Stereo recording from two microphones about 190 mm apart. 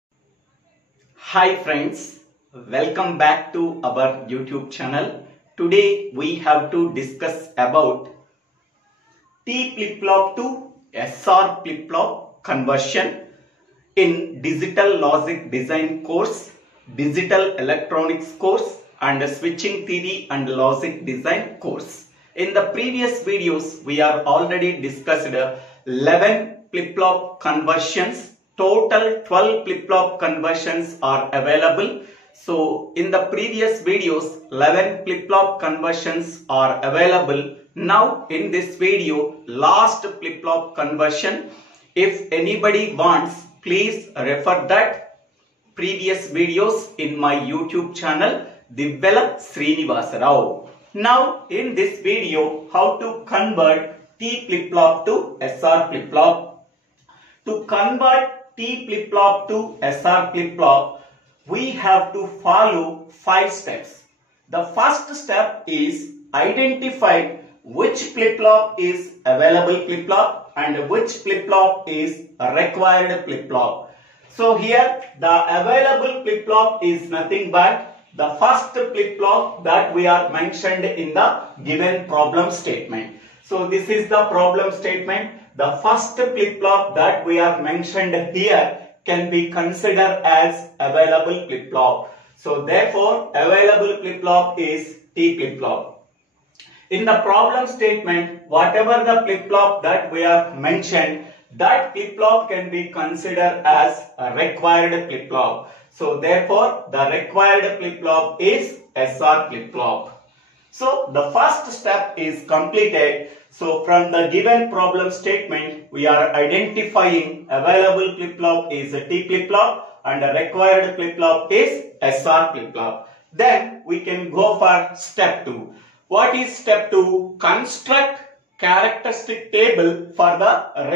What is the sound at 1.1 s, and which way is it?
Speech, centre (ahead or behind).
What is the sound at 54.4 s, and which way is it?
Speech, 15° right (ahead or behind).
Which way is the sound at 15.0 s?
Centre (ahead or behind).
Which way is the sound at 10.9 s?
Centre (ahead or behind).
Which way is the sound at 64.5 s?
15° right (ahead or behind).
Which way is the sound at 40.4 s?
Centre (ahead or behind).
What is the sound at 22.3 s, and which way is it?
A man's voice, centre (ahead or behind).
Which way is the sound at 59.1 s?
15° right (ahead or behind).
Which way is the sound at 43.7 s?
Centre (ahead or behind).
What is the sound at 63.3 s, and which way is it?
Speech, 15° right (ahead or behind).